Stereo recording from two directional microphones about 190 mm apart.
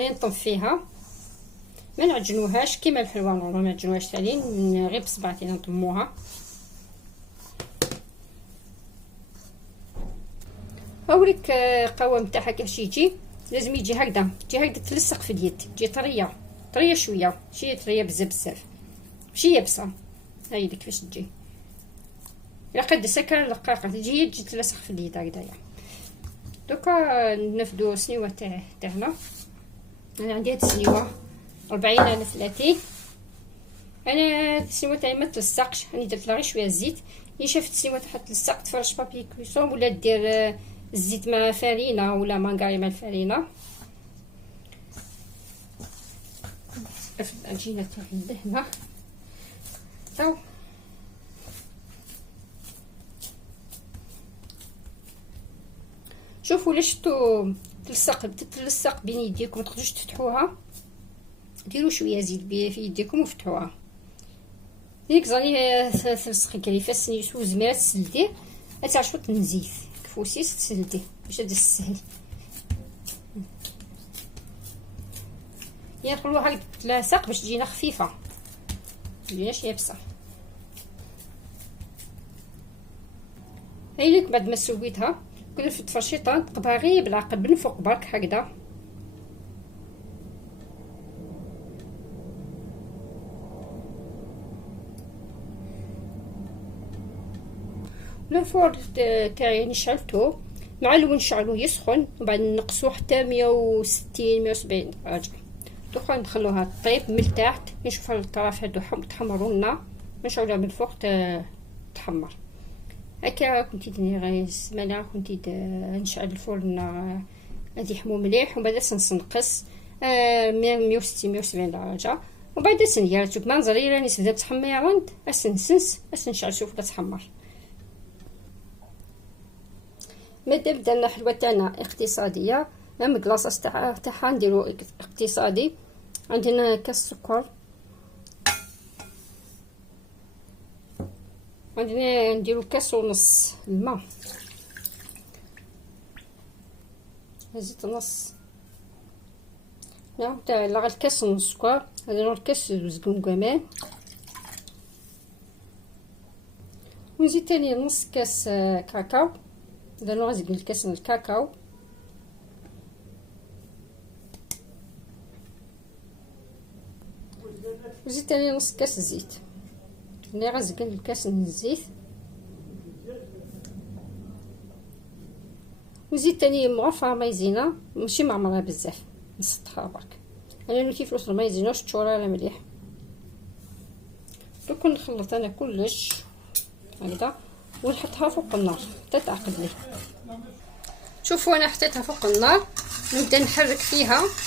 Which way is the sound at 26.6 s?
40° left (ahead or behind).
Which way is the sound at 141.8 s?
35° left (ahead or behind).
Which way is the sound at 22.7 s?
40° left (ahead or behind).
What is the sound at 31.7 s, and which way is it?
Speech, 40° left (ahead or behind).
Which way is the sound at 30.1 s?
45° left (ahead or behind).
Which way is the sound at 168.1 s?
25° left (ahead or behind).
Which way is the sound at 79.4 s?
40° left (ahead or behind).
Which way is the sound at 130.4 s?
20° left (ahead or behind).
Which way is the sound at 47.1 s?
45° left (ahead or behind).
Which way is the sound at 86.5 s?
40° left (ahead or behind).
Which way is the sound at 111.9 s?
40° left (ahead or behind).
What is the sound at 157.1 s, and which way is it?
A woman's voice, 25° left (ahead or behind).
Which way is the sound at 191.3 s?
15° left (ahead or behind).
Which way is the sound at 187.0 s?
30° left (ahead or behind).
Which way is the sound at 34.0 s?
40° left (ahead or behind).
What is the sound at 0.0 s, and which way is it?
A woman's voice, 40° left (ahead or behind).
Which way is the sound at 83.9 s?
30° left (ahead or behind).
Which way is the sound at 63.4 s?
25° left (ahead or behind).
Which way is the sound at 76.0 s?
35° left (ahead or behind).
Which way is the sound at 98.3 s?
25° left (ahead or behind).